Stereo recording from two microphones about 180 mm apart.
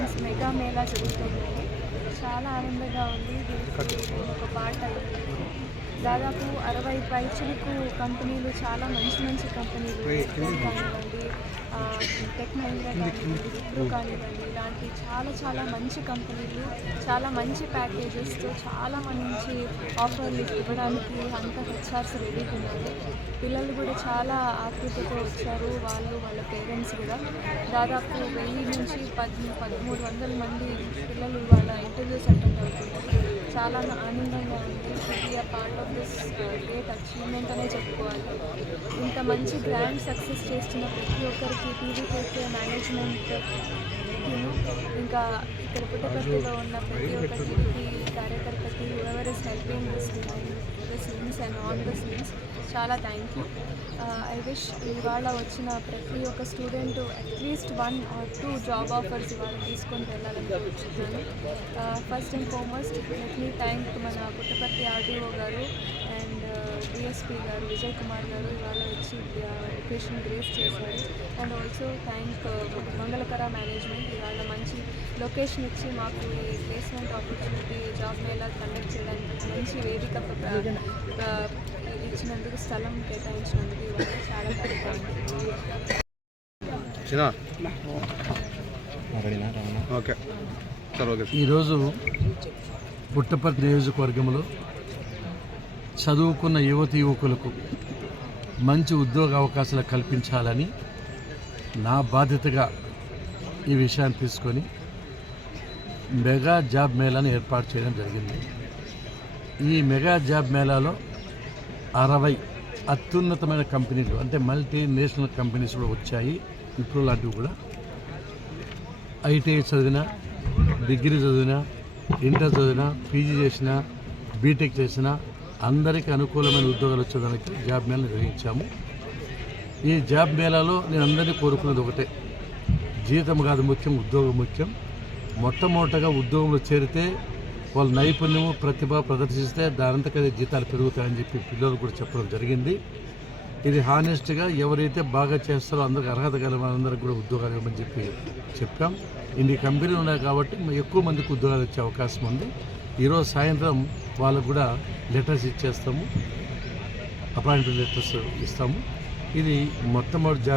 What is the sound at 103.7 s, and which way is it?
A man's voice, 30° right (ahead or behind).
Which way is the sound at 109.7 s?
25° right (ahead or behind).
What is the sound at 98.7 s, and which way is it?
A man's voice, 30° right (ahead or behind).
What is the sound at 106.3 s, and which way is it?
A man's voice, 25° right (ahead or behind).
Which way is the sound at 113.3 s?
30° right (ahead or behind).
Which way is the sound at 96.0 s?
25° right (ahead or behind).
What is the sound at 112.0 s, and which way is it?
A man's voice, 20° right (ahead or behind).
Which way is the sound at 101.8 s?
25° right (ahead or behind).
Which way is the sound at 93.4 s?
25° right (ahead or behind).